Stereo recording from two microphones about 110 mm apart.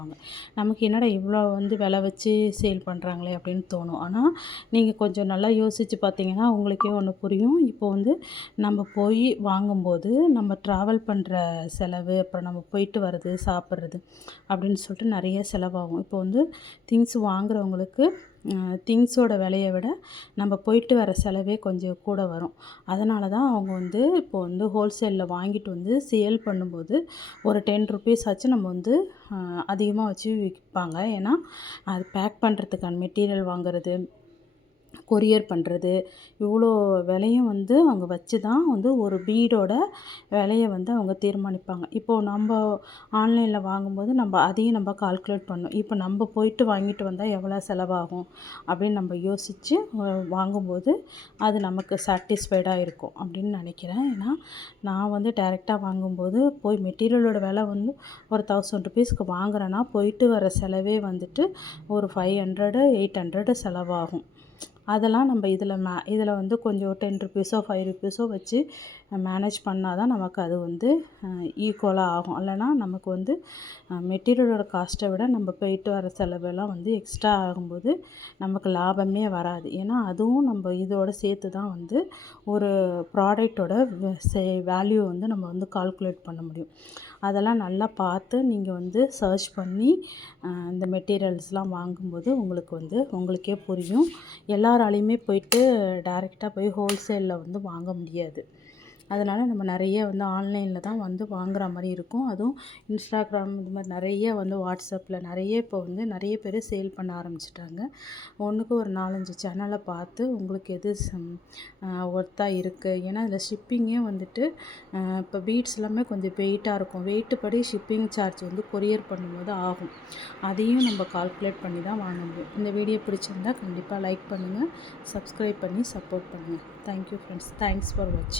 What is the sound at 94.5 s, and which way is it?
A woman's voice, 40° left (ahead or behind).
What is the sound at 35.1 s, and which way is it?
Speech, 35° left (ahead or behind).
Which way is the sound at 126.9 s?
60° left (ahead or behind).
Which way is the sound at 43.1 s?
35° left (ahead or behind).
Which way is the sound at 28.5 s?
25° left (ahead or behind).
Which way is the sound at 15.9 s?
25° left (ahead or behind).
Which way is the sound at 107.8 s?
40° left (ahead or behind).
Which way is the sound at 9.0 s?
45° left (ahead or behind).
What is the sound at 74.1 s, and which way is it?
Speech, 35° left (ahead or behind).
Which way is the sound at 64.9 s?
40° left (ahead or behind).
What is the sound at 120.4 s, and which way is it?
Speech, 60° left (ahead or behind).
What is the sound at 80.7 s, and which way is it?
Speech, 30° left (ahead or behind).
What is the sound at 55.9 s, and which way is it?
Speech, 35° left (ahead or behind).